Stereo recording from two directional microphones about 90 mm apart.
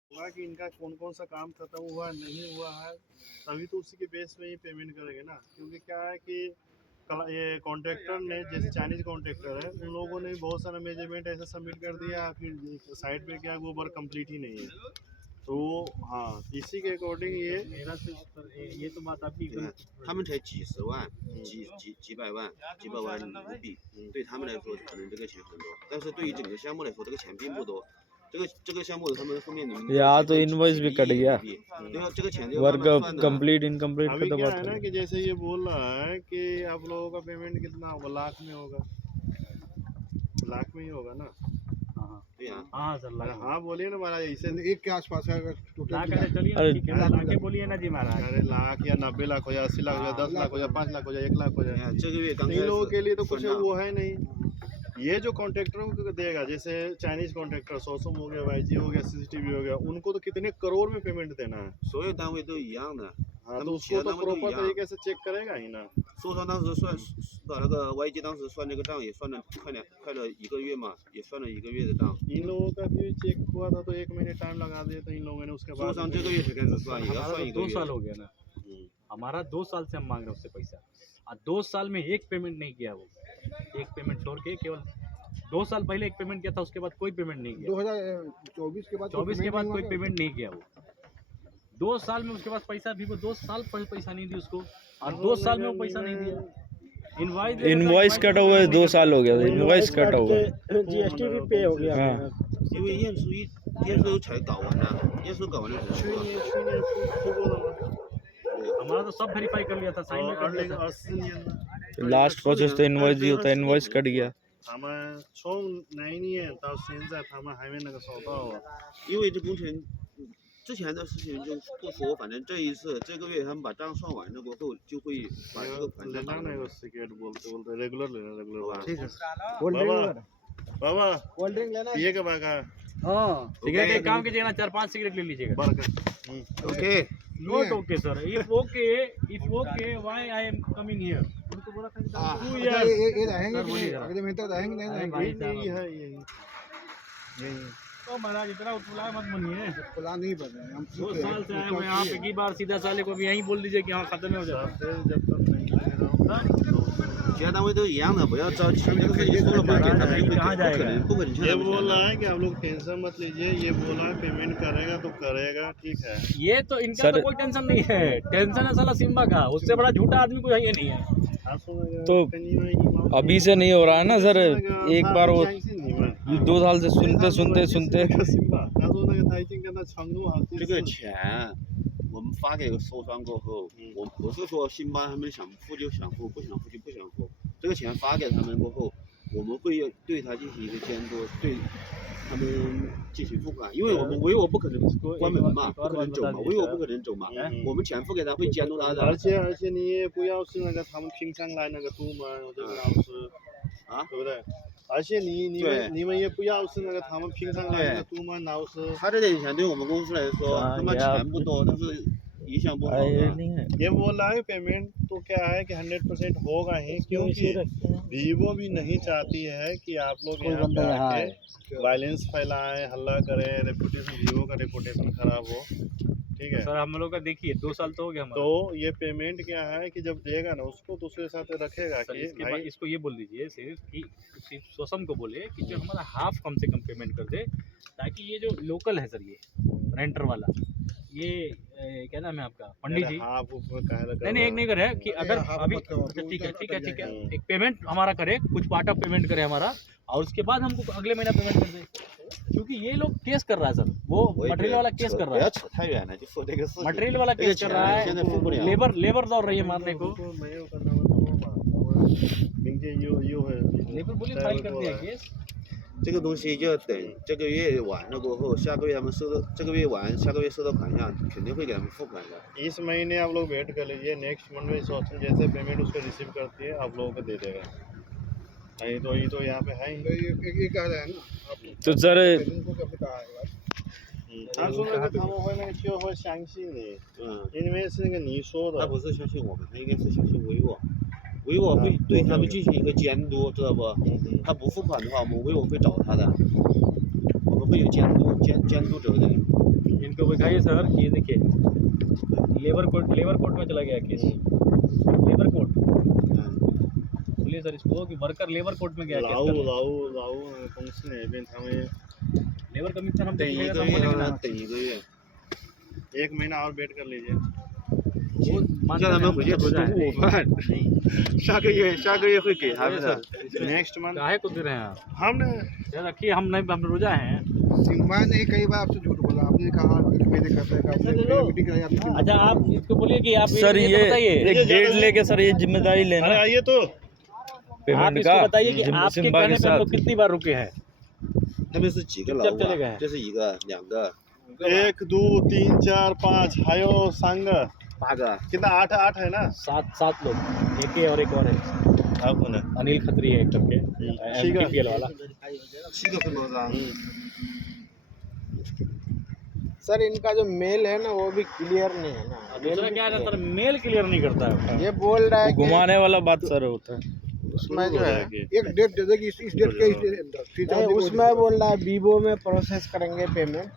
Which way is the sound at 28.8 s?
40° right (ahead or behind).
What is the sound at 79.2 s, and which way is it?
Speech, 20° right (ahead or behind).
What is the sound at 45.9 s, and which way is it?
Speech, 30° right (ahead or behind).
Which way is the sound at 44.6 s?
15° right (ahead or behind).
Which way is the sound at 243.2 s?
85° right.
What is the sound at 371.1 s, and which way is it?
Speech, 35° right (ahead or behind).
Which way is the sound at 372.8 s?
35° right (ahead or behind).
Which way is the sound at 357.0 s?
35° right (ahead or behind).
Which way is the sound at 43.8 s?
55° right (ahead or behind).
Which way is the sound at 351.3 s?
35° left (ahead or behind).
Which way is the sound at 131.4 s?
55° right (ahead or behind).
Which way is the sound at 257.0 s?
45° right (ahead or behind).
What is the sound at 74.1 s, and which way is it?
Speech, 40° right (ahead or behind).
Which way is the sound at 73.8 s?
50° right (ahead or behind).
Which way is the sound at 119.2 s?
45° right (ahead or behind).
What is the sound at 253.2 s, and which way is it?
Speech, 55° right (ahead or behind).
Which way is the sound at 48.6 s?
60° right (ahead or behind).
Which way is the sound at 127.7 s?
50° right (ahead or behind).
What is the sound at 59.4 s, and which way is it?
Speech, 40° right (ahead or behind).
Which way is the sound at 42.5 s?
40° right (ahead or behind).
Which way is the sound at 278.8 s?
50° right (ahead or behind).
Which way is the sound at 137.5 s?
10° right (ahead or behind).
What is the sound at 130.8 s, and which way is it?
Speech, 40° right (ahead or behind).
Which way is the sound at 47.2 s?
30° right (ahead or behind).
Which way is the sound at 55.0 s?
45° right (ahead or behind).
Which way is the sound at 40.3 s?
45° right (ahead or behind).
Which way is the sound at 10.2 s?
65° right (ahead or behind).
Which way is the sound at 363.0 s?
45° right (ahead or behind).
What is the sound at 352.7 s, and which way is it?
Speech, 45° right (ahead or behind).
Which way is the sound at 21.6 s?
35° right (ahead or behind).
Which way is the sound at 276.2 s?
45° right (ahead or behind).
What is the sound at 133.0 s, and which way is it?
Speech, 30° right (ahead or behind).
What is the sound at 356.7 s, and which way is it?
Speech, 55° right (ahead or behind).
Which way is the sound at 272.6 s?
70° right (ahead or behind).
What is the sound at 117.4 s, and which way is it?
Speech, 65° right (ahead or behind).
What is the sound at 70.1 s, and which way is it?
Speech, 40° right (ahead or behind).